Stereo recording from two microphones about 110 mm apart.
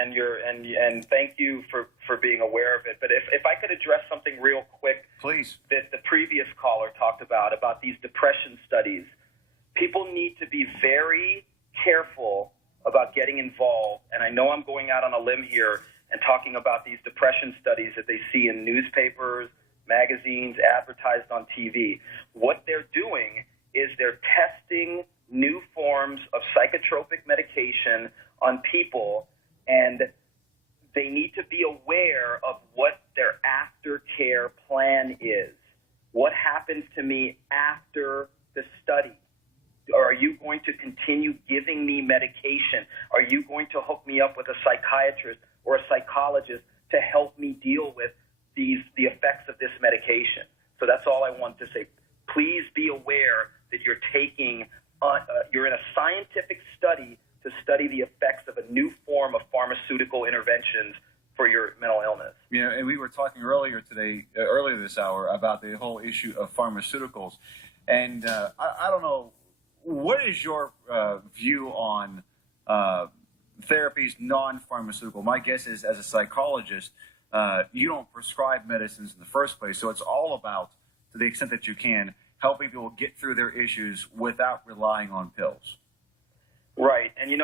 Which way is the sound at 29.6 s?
30° left (ahead or behind).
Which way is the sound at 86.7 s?
30° left (ahead or behind).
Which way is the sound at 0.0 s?
30° left (ahead or behind).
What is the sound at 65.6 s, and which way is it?
Speech, 35° left (ahead or behind).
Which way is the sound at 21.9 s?
30° left (ahead or behind).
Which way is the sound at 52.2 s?
30° left (ahead or behind).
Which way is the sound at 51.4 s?
30° left (ahead or behind).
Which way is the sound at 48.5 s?
30° left (ahead or behind).